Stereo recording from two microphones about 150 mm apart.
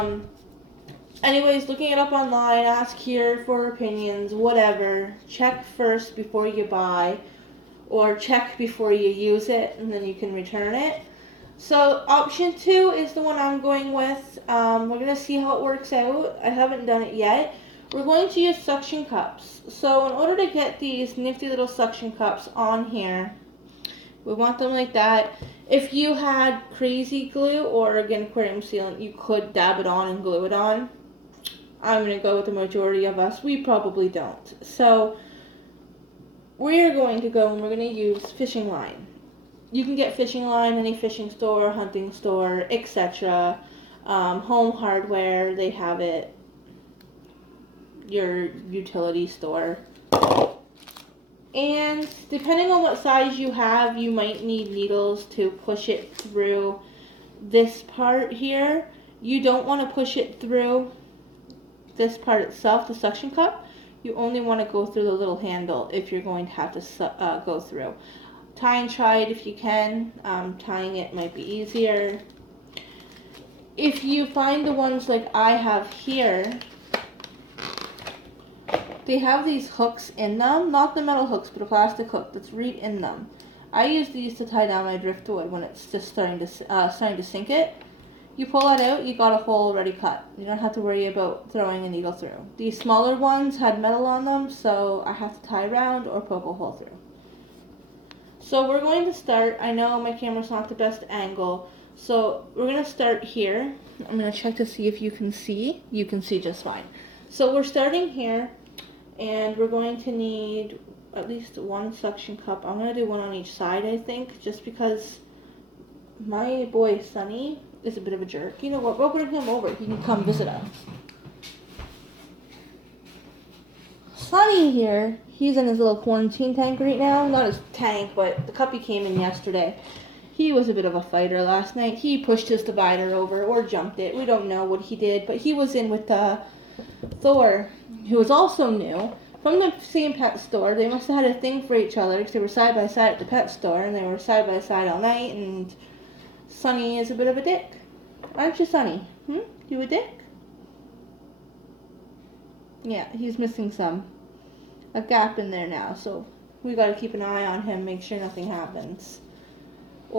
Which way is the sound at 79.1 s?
50° right (ahead or behind).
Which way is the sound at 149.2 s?
45° right (ahead or behind).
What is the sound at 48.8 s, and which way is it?
Speech, 45° right (ahead or behind).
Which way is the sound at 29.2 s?
45° right (ahead or behind).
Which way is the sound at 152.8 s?
45° right (ahead or behind).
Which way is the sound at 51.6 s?
40° right (ahead or behind).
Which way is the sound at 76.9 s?
20° right (ahead or behind).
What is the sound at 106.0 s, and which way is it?
Speech, 55° right (ahead or behind).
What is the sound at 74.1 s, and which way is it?
A woman's voice, 40° right (ahead or behind).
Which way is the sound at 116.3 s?
40° right (ahead or behind).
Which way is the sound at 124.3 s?
25° right (ahead or behind).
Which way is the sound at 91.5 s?
50° right (ahead or behind).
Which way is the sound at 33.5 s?
65° right (ahead or behind).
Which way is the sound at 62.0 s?
45° right (ahead or behind).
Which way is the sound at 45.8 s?
45° right (ahead or behind).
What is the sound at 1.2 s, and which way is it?
Speech, 50° right (ahead or behind).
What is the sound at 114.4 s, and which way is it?
Speech, 40° right (ahead or behind).